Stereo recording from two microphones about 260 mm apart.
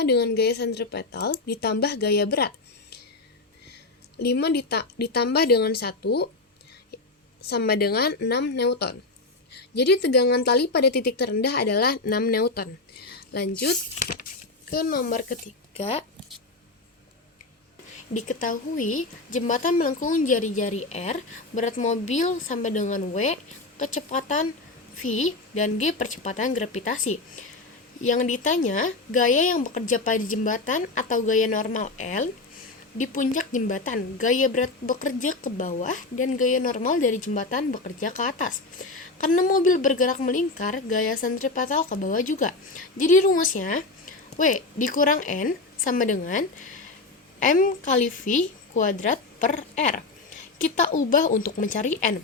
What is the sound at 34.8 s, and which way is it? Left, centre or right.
A woman's voice, left.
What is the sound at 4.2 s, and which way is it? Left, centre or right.
A woman's voice, left.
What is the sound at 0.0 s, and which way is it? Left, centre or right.
A woman's voice, left.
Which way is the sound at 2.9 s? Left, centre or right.
Left.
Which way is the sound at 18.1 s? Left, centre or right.
Left.